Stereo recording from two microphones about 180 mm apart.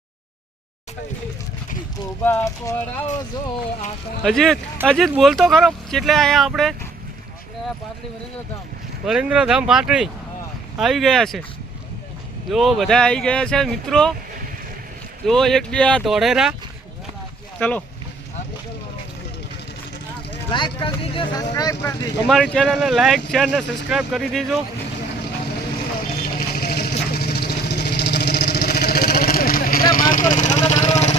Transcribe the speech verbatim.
અજીત અજીત બોલતો ખરો કેટલે આયા આપણે વરેન્દ્રધામ પાટડી આવી ગયા છે જો બધા આવી ગયા છે મિત્રો જો એક બે આ દોડેરા ચલો લાઈક કરી દીજો સબસ્ક્રાઇબ કરી દીજો અમારી ચેનલને લાઈક શેર ને સબસ્ક્રાઇબ કરી દીજો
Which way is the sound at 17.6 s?
5° left (ahead or behind).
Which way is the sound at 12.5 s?
Centre (ahead or behind).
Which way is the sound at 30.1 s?
45° left (ahead or behind).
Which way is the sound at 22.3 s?
Centre (ahead or behind).